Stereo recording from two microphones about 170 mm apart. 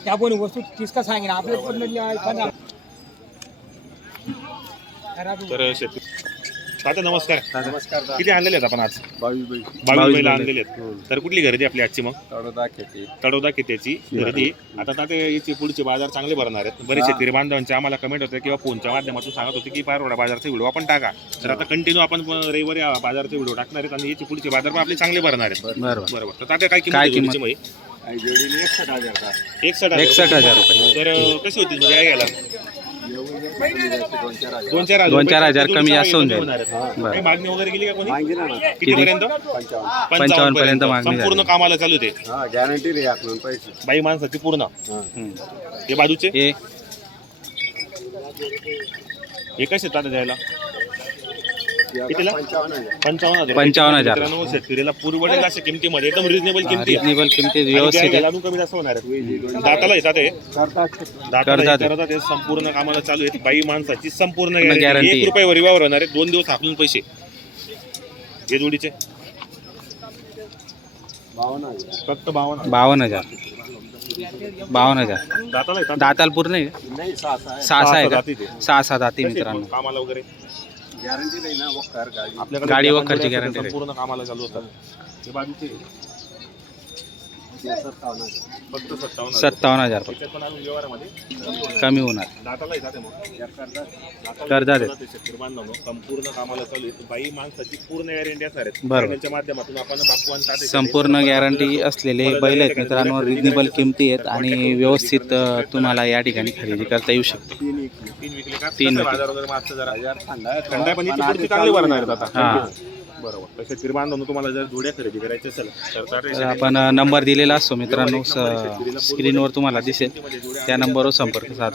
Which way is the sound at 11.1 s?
90° right.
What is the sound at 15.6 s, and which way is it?
Speech, 55° right (ahead or behind).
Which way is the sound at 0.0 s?
20° right (ahead or behind).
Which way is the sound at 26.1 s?
85° right.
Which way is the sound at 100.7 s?
Centre (ahead or behind).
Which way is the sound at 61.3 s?
65° right (ahead or behind).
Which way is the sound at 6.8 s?
50° right (ahead or behind).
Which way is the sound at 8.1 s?
90° right.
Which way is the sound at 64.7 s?
Centre (ahead or behind).